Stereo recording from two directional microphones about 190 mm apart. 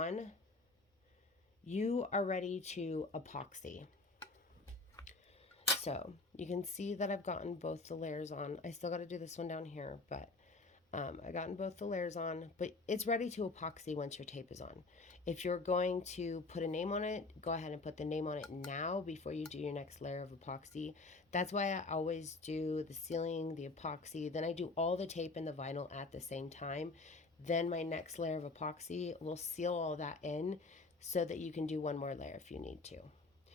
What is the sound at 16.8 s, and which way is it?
Speech, 35° left (ahead or behind).